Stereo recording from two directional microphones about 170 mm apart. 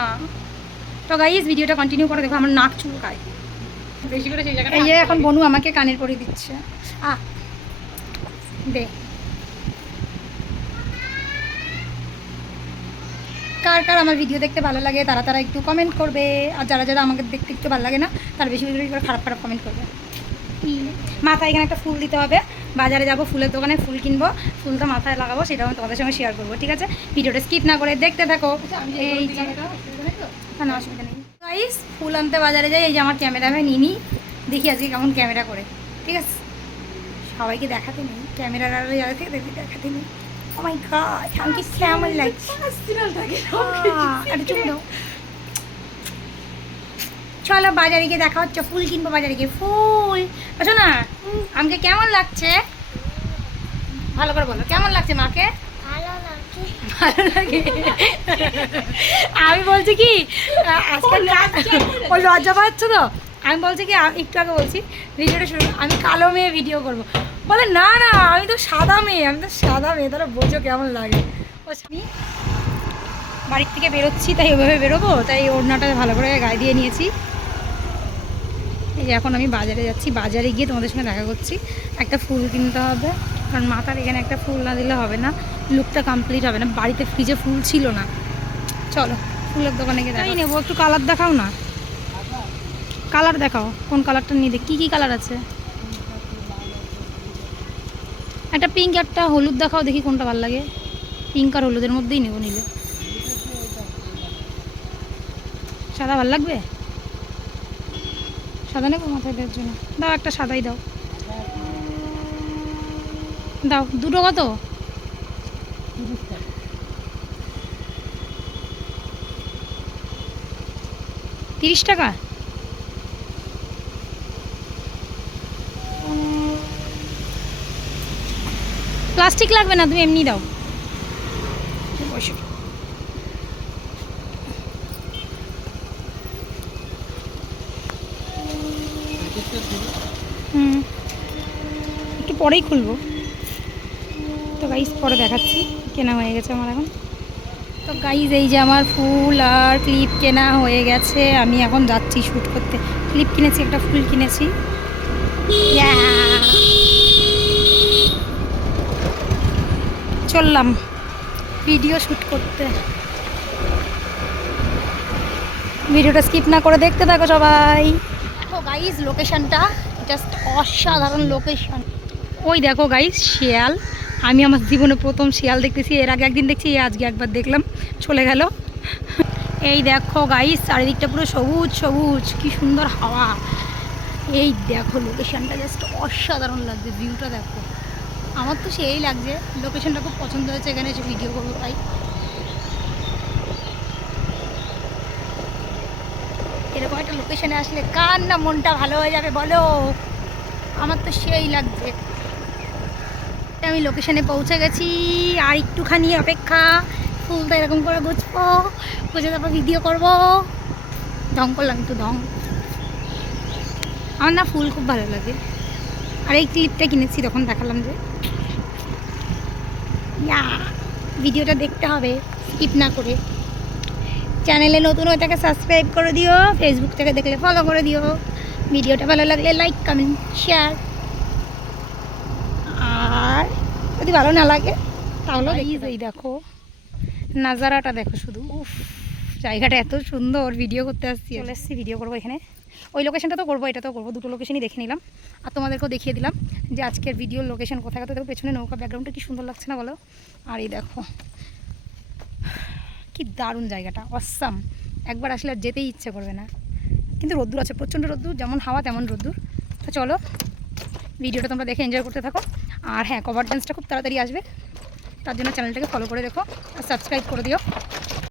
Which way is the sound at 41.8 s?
10° right (ahead or behind).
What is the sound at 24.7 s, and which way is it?
Speech, 10° right (ahead or behind).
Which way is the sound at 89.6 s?
Centre (ahead or behind).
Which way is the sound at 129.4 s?
Centre (ahead or behind).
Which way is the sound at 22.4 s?
5° right (ahead or behind).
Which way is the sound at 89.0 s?
Centre (ahead or behind).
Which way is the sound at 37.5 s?
10° right (ahead or behind).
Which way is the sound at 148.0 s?
5° right (ahead or behind).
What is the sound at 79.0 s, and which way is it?
Speech, centre (ahead or behind).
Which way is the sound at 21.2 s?
5° right (ahead or behind).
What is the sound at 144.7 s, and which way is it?
Speech, 5° left (ahead or behind).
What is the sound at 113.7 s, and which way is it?
Speech, 5° left (ahead or behind).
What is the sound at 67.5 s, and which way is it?
A woman's voice, 10° right (ahead or behind).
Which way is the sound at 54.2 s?
10° right (ahead or behind).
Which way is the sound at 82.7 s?
10° left (ahead or behind).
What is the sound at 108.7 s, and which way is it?
Speech, 15° left (ahead or behind).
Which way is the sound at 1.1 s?
5° right (ahead or behind).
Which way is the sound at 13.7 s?
20° right (ahead or behind).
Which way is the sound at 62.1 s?
15° right (ahead or behind).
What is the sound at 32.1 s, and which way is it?
Speech, 15° right (ahead or behind).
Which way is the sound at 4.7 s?
10° left (ahead or behind).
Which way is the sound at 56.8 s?
5° right (ahead or behind).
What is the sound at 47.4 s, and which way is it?
Speech, 10° right (ahead or behind).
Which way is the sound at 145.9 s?
Centre (ahead or behind).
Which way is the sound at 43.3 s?
15° left (ahead or behind).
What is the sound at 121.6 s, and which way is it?
Speech, centre (ahead or behind).